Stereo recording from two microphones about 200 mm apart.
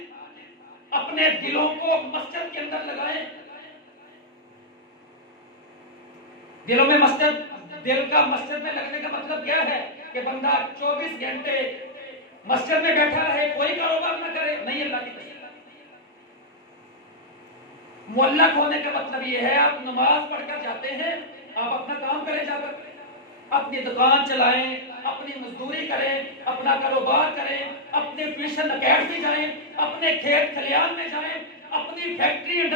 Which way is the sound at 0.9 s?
50° left (ahead or behind).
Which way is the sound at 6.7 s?
50° left (ahead or behind).